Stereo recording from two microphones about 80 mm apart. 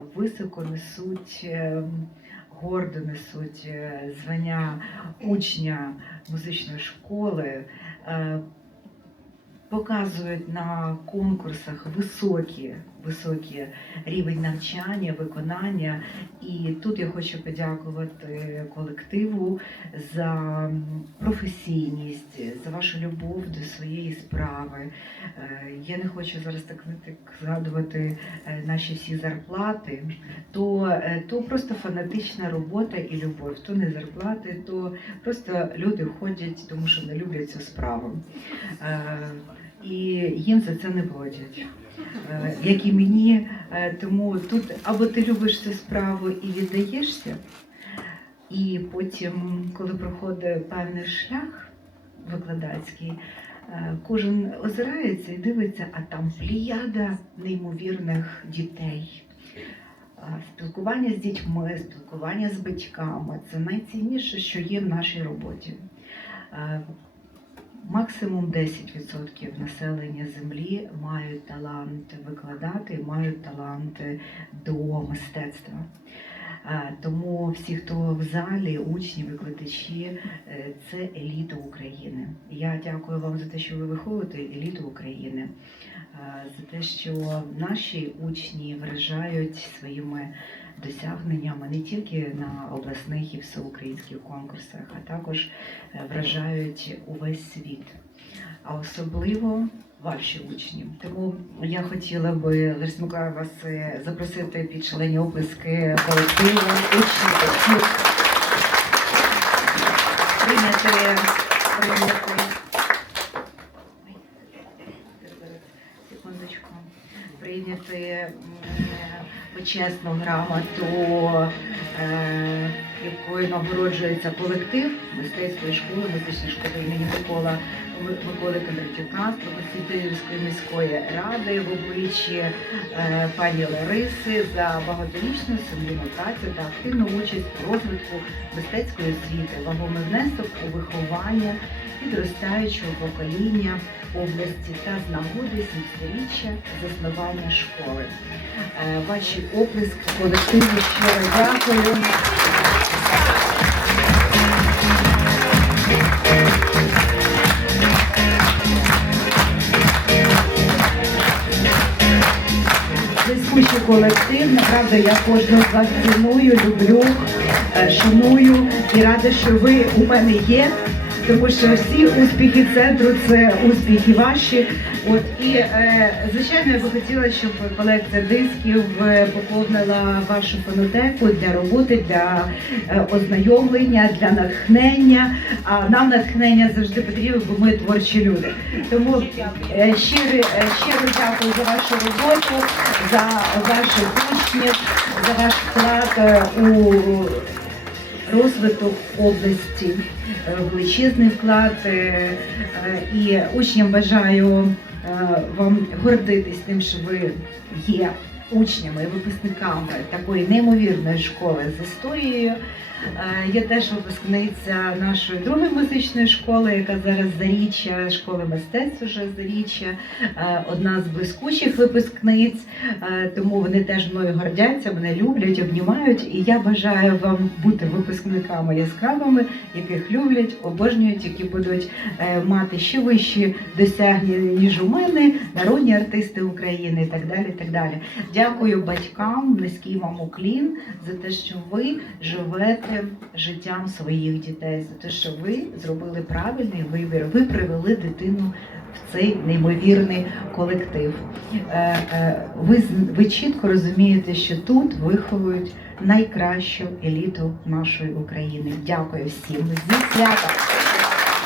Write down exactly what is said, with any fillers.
Високо несуть, гордо несуть звання учня музичної школи, показують на конкурсах високі, високий рівень навчання, виконання. І тут я хочу подякувати колективу за професійність, за вашу любов до своєї справи. Я не хочу зараз так, так згадувати наші всі зарплати, то, то просто фанатична робота і любов, то не зарплати, то просто люди ходять, тому що не люблять цю справу. І їм за це не платять, як і мені. Тому тут або ти любиш цю справу і віддаєшся, і потім, коли проходить певний шлях викладацький, кожен озирається і дивиться, а там плеяда неймовірних дітей. Спілкування з дітьми, спілкування з батьками – це найцінніше, що є в нашій роботі. Максимум десять відсотків населення землі мають талант викладати, мають талант до мистецтва. Тому всі, хто в залі, учні, викладачі, це еліта України. Я дякую вам за те, що ви виховуєте еліту України, за те, що наші учні вражають своїми досягненнями не тільки на обласних і всеукраїнських конкурсах, а також вражають увесь світ, а особливо ваші учні. Тому я хотіла би, Лариса Миколаївна, вас запросити під шалені оплески колективу, учнів, батьків, прийняти, прийняти, секундочку, прийняти почесну грамоту, е, якою нагороджується колектив мистецької школи, музичної школи імені Микола Миколи Кондратюка, Київської міської ради в обличчі е, пані Лариси за багаторічну сумлінну працю та активну участь у розвитку мистецької освіти, вагомий внесок у виховання підростаючого покоління області та з нагоди сімдесятиріччя заснування школи. Ваші оплески колективу, щиро дякую. Блискучий колектив, направду я кожного з вас ціную, люблю, шаную і рада, що ви у мене є. Тому що всі успіхи центру – це успіхи ваші. От, і, е, звичайно, я би хотіла, щоб колекція дисків поповнила вашу фонотеку для роботи, для е, ознайомлення, для натхнення. А нам натхнення завжди потрібно, бо ми творчі люди. Тому е, щиро, щиро дякую за вашу роботу, за ваших учнів, за ваш вклад у розвиток області. Величезний вклад, і учням бажаю вам гордитись тим, що ви є учнями, випускниками такої неймовірної школи з історією. Я теж випускниця нашої другої музичної школи, яка зараз заріччя, школи мистецтв вже заріччя, одна з блискучих випускниць, тому вони теж мною гордяться, мене люблять, обнімають, і я бажаю вам бути випускниками яскравими, яких люблять, обожнюють, які будуть мати ще вищі досягнення, ніж у мене, народні артисти України і так далі, і так далі. Дякую батькам, низький вам уклін за те, що ви живете життям своїх дітей, за те, що ви зробили правильний вибір, ви привели дитину в цей неймовірний колектив. Ви, ви чітко розумієте, що тут виховують найкращу еліту нашої України. Дякую всім. Зі свята!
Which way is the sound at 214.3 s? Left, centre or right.
Left.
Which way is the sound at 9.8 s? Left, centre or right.
Left.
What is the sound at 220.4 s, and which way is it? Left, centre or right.
Speech, left.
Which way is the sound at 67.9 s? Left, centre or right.
Left.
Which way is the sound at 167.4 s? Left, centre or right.
Left.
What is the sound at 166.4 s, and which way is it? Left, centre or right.
Speech, left.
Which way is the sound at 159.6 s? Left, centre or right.
Left.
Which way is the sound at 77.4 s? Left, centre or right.
Left.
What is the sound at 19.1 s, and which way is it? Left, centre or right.
Speech, left.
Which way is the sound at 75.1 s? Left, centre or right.
Left.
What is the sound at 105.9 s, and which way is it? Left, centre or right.
Speech, centre.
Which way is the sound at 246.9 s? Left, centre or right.
Left.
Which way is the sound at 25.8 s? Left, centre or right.
Left.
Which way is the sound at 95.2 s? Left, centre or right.
Left.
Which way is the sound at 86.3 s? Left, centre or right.
Left.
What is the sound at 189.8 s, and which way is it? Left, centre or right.
Speech, left.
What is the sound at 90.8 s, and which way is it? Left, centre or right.
Speech, left.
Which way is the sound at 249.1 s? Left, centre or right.
Left.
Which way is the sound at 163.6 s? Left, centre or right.
Left.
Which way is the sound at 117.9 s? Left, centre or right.
Left.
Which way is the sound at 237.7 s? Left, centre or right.
Left.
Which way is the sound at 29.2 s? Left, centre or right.
Left.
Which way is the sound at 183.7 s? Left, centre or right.
Left.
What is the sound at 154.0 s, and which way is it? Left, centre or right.
Music, left.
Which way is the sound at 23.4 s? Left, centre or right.
Left.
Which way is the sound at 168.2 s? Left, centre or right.
Left.